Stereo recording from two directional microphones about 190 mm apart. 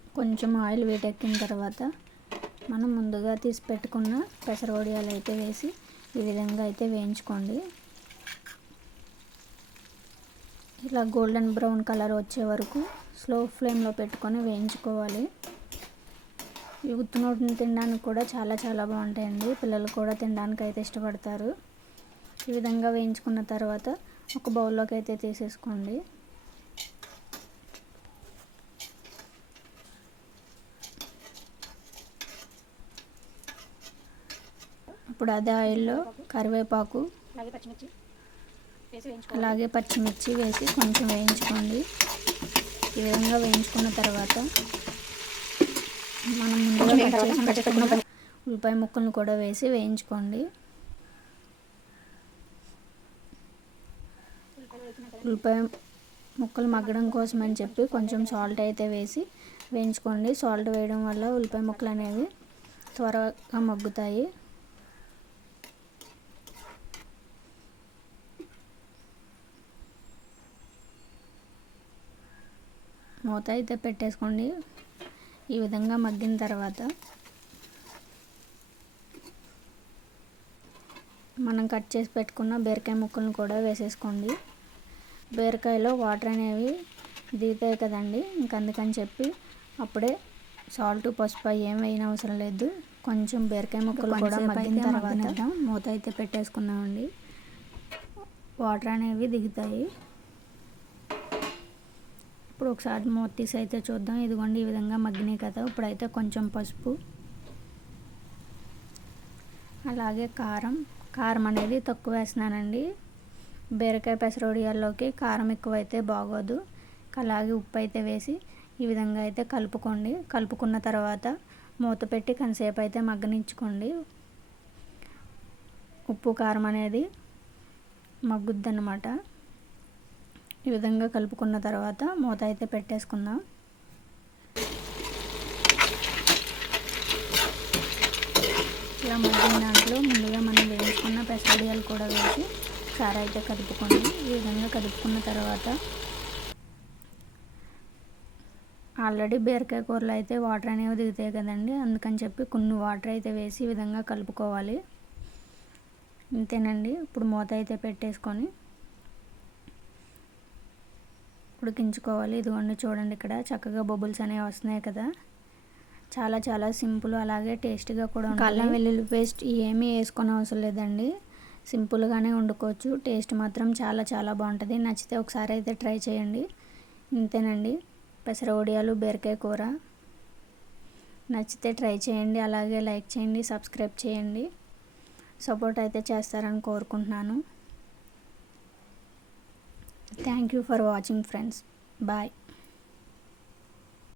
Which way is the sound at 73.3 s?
20° right (ahead or behind).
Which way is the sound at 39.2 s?
25° right (ahead or behind).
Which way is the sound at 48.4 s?
20° right (ahead or behind).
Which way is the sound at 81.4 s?
20° right (ahead or behind).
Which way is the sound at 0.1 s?
20° right (ahead or behind).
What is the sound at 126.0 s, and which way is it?
A woman's voice, 10° right (ahead or behind).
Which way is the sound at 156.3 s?
15° right (ahead or behind).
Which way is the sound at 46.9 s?
Centre (ahead or behind).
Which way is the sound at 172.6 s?
15° right (ahead or behind).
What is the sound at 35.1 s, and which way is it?
Speech, 20° right (ahead or behind).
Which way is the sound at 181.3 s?
15° right (ahead or behind).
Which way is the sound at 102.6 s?
10° right (ahead or behind).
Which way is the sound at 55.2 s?
20° right (ahead or behind).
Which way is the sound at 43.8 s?
20° right (ahead or behind).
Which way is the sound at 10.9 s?
20° right (ahead or behind).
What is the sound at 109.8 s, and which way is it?
A woman's voice, 15° right (ahead or behind).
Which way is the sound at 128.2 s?
10° right (ahead or behind).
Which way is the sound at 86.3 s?
20° right (ahead or behind).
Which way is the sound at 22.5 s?
20° right (ahead or behind).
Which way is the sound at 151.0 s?
10° right (ahead or behind).